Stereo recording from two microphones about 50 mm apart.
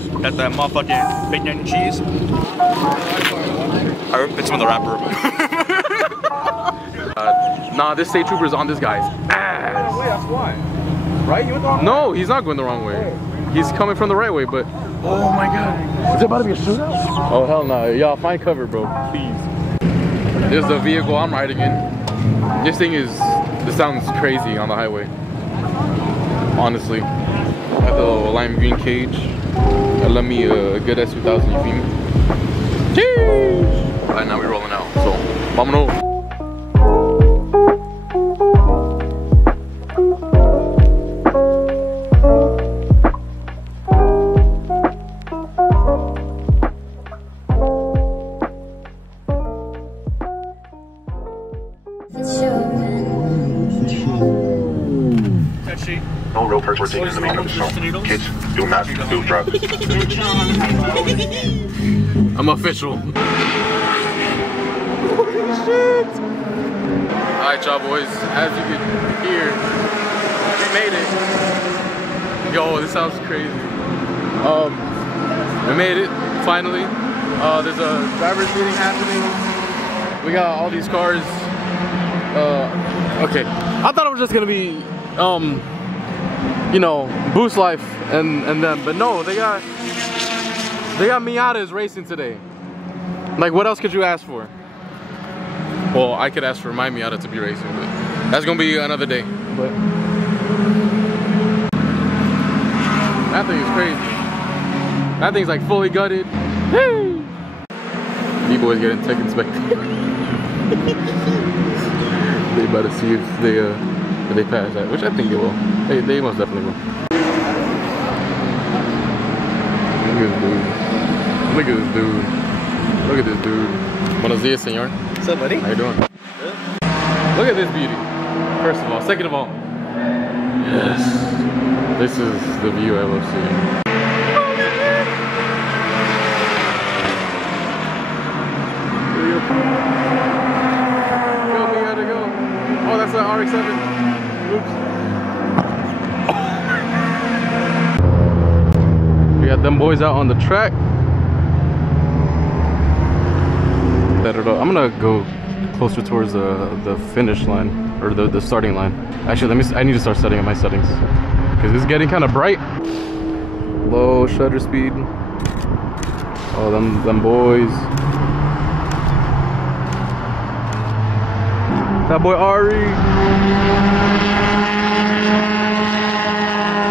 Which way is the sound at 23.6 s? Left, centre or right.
Centre.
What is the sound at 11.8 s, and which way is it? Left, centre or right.
Speech, centre.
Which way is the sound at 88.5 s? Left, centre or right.
Centre.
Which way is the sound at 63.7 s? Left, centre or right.
Left.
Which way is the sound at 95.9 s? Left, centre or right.
Centre.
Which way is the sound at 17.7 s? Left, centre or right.
Right.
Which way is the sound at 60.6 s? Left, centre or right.
Centre.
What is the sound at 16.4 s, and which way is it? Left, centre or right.
Speech, left.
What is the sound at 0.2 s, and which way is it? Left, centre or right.
Speech, centre.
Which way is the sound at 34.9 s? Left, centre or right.
Centre.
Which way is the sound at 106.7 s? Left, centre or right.
Centre.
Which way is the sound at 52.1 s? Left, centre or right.
Left.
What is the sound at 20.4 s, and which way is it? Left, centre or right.
Speech, centre.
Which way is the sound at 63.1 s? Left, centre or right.
Centre.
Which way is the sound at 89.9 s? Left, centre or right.
Centre.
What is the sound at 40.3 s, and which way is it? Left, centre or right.
Music, centre.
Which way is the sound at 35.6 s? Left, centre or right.
Centre.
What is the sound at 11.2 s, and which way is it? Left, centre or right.
Speech, left.